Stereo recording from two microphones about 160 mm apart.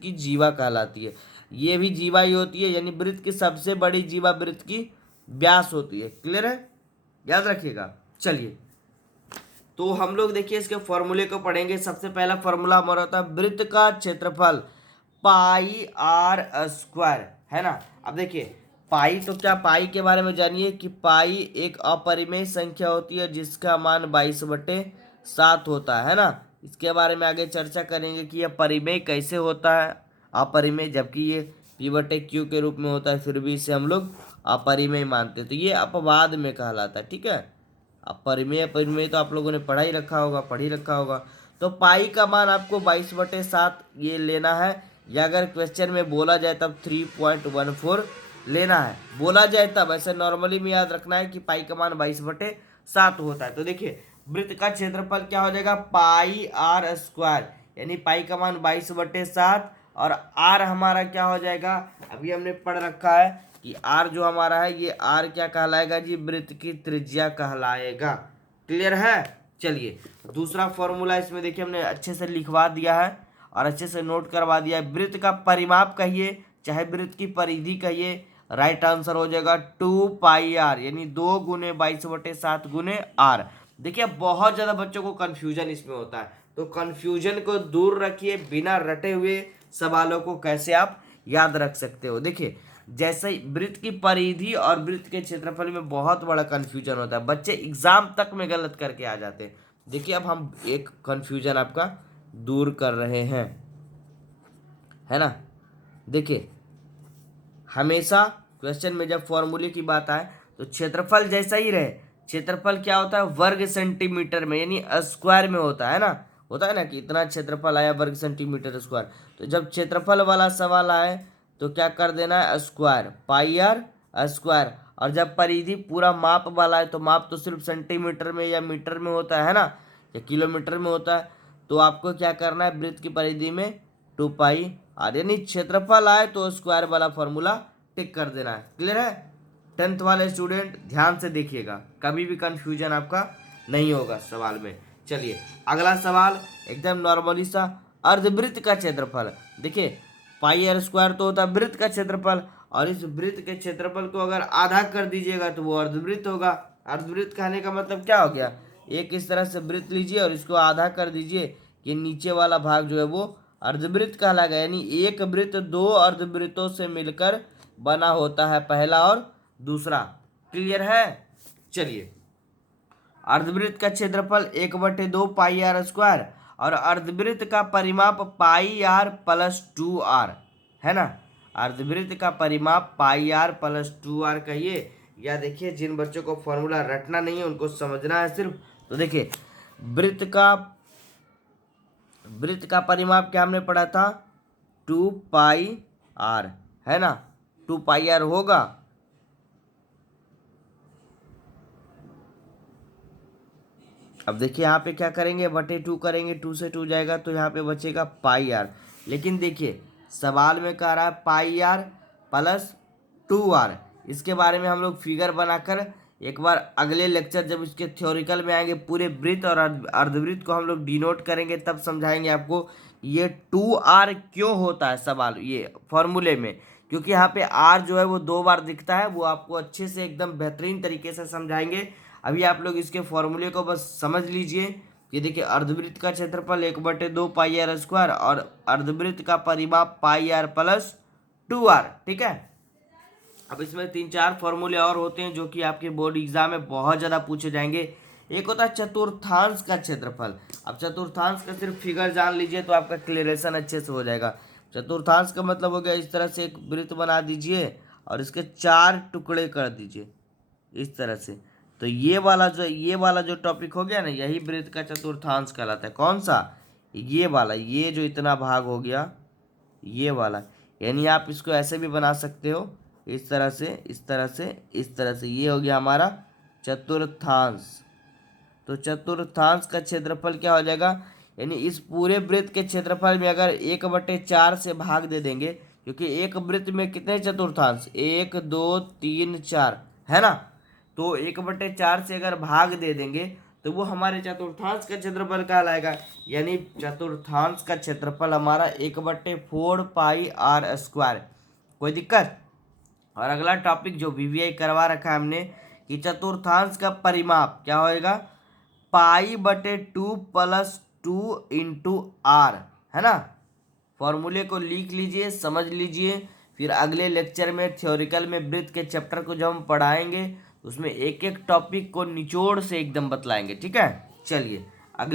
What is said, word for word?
की जीवा कहलाती है। ये भी जीवा ही होती है, यानी वृत्त की सबसे बड़ी जीवा वृत्त की व्यास होती है। क्लियर है, याद रखिएगा। चलिए तो हम लोग देखिए इसके फॉर्मूले को पढ़ेंगे। सबसे पहला फॉर्मूला हमारा होता है वृत्त का क्षेत्रफल पाई आर स्क्वायर, है ना। अब देखिए पाई, तो क्या पाई के बारे में जानिए कि पाई एक अपरिमेय संख्या होती है जिसका मान बाईस बटे सात होता है ना। इसके बारे में आगे चर्चा करेंगे कि यह परिमेय कैसे होता है, अपरिमेय, जबकि ये पी बटे क्यू के रूप में होता है, फिर भी इसे हम लोग अपरिमेय मानते हैं, तो ये अपवाद में कहलाता है। ठीक है, अपरिमेय अपरिमेय तो आप लोगों ने पढ़ा ही रखा होगा, पढ़ ही रखा होगा। तो पाई का मान आपको बाईस बटे सात ये लेना है, या अगर क्वेश्चन में बोला जाए तब थ्री पॉइंट वन फोर लेना है। बोला जाए तब, ऐसे नॉर्मली में याद रखना है कि पाई का मान बाईस बटे सात होता है। तो देखिए वृत्त का क्षेत्रफल क्या हो जाएगा, पाई आर स्क्वायर, यानी पाई का मान बाईस बटे सात, और आर हमारा क्या हो जाएगा, अभी हमने पढ़ रखा है कि आर जो हमारा है ये आर क्या कहलाएगा जी, वृत्त की त्रिज्या कहलाएगा। क्लियर है। चलिए दूसरा फॉर्मूला इसमें देखिए हमने अच्छे से लिखवा दिया है और अच्छे से नोट करवा दिया है। वृत्त का परिमाप कहिए चाहे वृत्त की परिधि कहिए, राइट आंसर हो जाएगा टू पाई आर, यानी दो गुने बाईस बटे सात गुने आर। देखिए बहुत ज़्यादा बच्चों को कन्फ्यूजन इसमें होता है, तो कन्फ्यूजन को दूर रखिए, बिना रटे हुए सवालों को कैसे आप याद रख सकते हो। देखिए जैसे वृत्त की परिधि और वृत्त के क्षेत्रफल में बहुत बड़ा कन्फ्यूजन होता है, बच्चे एग्जाम तक में गलत करके आ जाते हैं। देखिए अब हम एक कन्फ्यूजन आपका दूर कर रहे हैं, है ना। देखिए हमेशा क्वेश्चन में जब फॉर्मूले की बात आए तो क्षेत्रफल जैसा ही रहे, क्षेत्रफल क्या होता है वर्ग सेंटीमीटर में, यानी स्क्वायर में होता है ना, होता है ना कि इतना क्षेत्रफल आया वर्ग सेंटीमीटर स्क्वायर। तो जब क्षेत्रफल वाला सवाल आए तो क्या कर देना है, स्क्वायर, पाई आर स्क्वायर। और जब परिधि पूरा माप वाला है तो माप तो सिर्फ सेंटीमीटर में या मीटर में होता है ना, या किलोमीटर में होता है, तो आपको क्या करना है, वृत्त की परिधि में टू पाई आर, यानी क्षेत्रफल आए तो स्क्वायर वाला फॉर्मूला टिक कर देना है। क्लियर है। टेंथ वाले स्टूडेंट ध्यान से देखिएगा, कभी भी कंफ्यूजन आपका नहीं होगा सवाल में। चलिए अगला सवाल एकदम नॉर्मली सा, अर्धवृत्त का क्षेत्रफल। देखिए पाई आर स्क्वायर तो होता है वृत्त का क्षेत्रफल, और इस वृत्त के क्षेत्रफल को अगर आधा कर दीजिएगा तो वो अर्धवृत्त होगा। अर्धवृत्त कहने का मतलब क्या हो गया, एक इस तरह से वृत्त लीजिए और इसको आधा कर दीजिए कि नीचे वाला भाग जो है वो अर्धवृत्त कहलाएगा, यानी एक वृत्त दो अर्धवृत्तों से मिलकर बना होता है, पहला और दूसरा। क्लियर है। चलिए अर्धवृत्त का क्षेत्रफल एक बटे दो पाई आर स्क्वायर और अर्धवृत्त का परिमाप पाई आर प्लस टू आर है ना। अर्धवृत्त का परिमाप पाई आर प्लस टू आर कहिए। या देखिए जिन बच्चों को फॉर्मूला रटना नहीं है उनको समझना है सिर्फ। तो देखिए वृत्त का वृत्त का परिमाप क्या हमने पढ़ा था, टू पाई आर है ना। टू पाई आर होगा अब देखिए यहाँ पे क्या करेंगे, बटे टू करेंगे, टू से टू जाएगा तो यहाँ पे बचेगा पाई आर। लेकिन देखिए सवाल में कह रहा है पाई आर प्लस टू आर। इसके बारे में हम लोग फिगर बनाकर एक बार अगले लेक्चर जब इसके थ्योरिकल में आएंगे पूरे वृत्त और अर्धवृत्त को हम लोग डिनोट करेंगे तब समझाएंगे आपको ये टू आर क्यों होता है सवाल ये फॉर्मूले में। क्योंकि यहाँ पे आर जो है वो दो बार दिखता है, वो आपको अच्छे से एकदम बेहतरीन तरीके से समझाएंगे। अभी आप लोग इसके फॉर्मूले को बस समझ लीजिए। ये देखिए अर्धवृत्त का क्षेत्रफल एक बटे दो पाई आर स्क्वायर और अर्धवृत्त का परिमाप पाई आर प्लस टू आर, ठीक है। अब इसमें तीन चार फॉर्मूले और होते हैं जो कि आपके बोर्ड एग्जाम में बहुत ज़्यादा पूछे जाएंगे। एक होता है चतुर्थांश का क्षेत्रफल। अब चतुर्थांश का सिर्फ फिगर जान लीजिए तो आपका क्लियरेशन अच्छे से हो जाएगा। चतुर्थांश का मतलब हो गया इस तरह से एक वृत्त बना दीजिए और इसके चार टुकड़े कर दीजिए इस तरह से। तो ये वाला जो ये वाला जो टॉपिक हो गया ना, यही वृत्त का चतुर्थांश कहलाता है। कौन सा, ये वाला, ये जो इतना भाग हो गया ये वाला। यानी आप इसको ऐसे भी बना सकते हो इस तरह से, इस तरह से, इस तरह से। ये हो गया हमारा चतुर्थांश। तो चतुर्थांश का क्षेत्रफल क्या हो जाएगा, यानी इस पूरे वृत्त के क्षेत्रफल में अगर एक बटे चार से भाग दे देंगे, क्योंकि एक वृत्त में कितने चतुर्थांश, एक दो तीन चार है ना। तो एक बटे चार से अगर भाग दे देंगे तो वो हमारे चतुर्थांश का क्षेत्रफल कहलाएगा। यानी चतुर्थांश का क्षेत्रफल हमारा एक बटे फोर पाई आर स्क्वायर। कोई दिक्कत। और अगला टॉपिक जो वीवीआई करवा रखा है हमने कि चतुर्थांश का परिमाप क्या होएगा, पाई बटे two plus two into are है ना। फॉर्मूले को लिख लीजिए, समझ लीजिए। फिर अगले लेक्चर में थ्योरिकल में वृत्त के चैप्टर को जब हम पढ़ाएंगे उसमें एक एक टॉपिक को निचोड़ से एकदम बतलाएंगे, ठीक है। चलिए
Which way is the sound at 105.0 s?
30° left (ahead or behind).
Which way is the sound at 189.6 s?
25° left (ahead or behind).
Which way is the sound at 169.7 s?
15° left (ahead or behind).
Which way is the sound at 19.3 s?
20° left (ahead or behind).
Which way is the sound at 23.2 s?
25° left (ahead or behind).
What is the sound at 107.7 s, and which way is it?
Speech, 25° left (ahead or behind).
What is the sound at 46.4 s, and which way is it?
Speech, 25° left (ahead or behind).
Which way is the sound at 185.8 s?
5° left (ahead or behind).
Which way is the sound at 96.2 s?
25° left (ahead or behind).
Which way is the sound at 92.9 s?
15° left (ahead or behind).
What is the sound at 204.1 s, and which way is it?
Speech, 25° left (ahead or behind).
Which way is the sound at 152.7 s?
30° left (ahead or behind).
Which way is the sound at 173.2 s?
15° left (ahead or behind).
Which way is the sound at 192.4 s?
25° left (ahead or behind).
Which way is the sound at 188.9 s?
15° left (ahead or behind).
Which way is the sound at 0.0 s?
35° left (ahead or behind).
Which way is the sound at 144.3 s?
5° left (ahead or behind).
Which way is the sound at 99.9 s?
30° left (ahead or behind).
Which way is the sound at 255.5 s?
25° left (ahead or behind).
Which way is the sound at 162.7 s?
30° left (ahead or behind).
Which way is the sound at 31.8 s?
30° left (ahead or behind).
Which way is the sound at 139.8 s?
25° left (ahead or behind).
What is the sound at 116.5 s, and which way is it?
Speech, 25° left (ahead or behind).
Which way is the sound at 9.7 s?
Centre (ahead or behind).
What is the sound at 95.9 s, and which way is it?
Speech, 15° left (ahead or behind).